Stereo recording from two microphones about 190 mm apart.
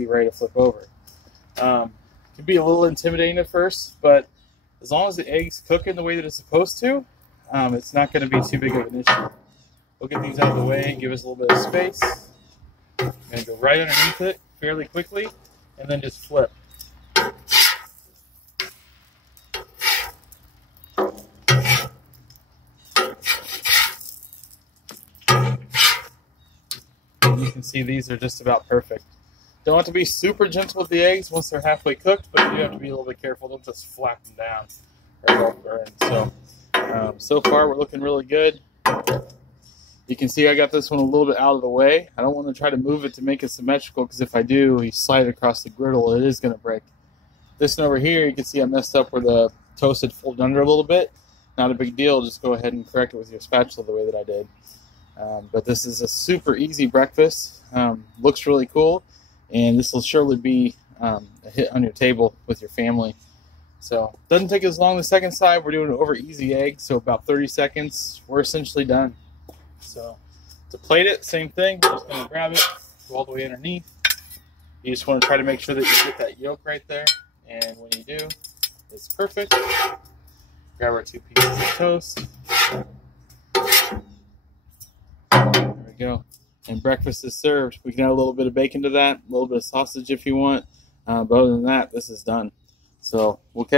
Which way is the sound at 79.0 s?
45° left (ahead or behind).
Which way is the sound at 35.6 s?
45° left (ahead or behind).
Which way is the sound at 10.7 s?
50° left (ahead or behind).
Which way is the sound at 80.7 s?
45° left (ahead or behind).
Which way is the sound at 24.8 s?
Centre (ahead or behind).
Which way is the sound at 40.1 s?
50° left (ahead or behind).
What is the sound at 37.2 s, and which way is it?
Speech, 40° left (ahead or behind).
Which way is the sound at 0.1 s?
50° left (ahead or behind).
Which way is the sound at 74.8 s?
40° left (ahead or behind).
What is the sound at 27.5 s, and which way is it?
Speech, 40° left (ahead or behind).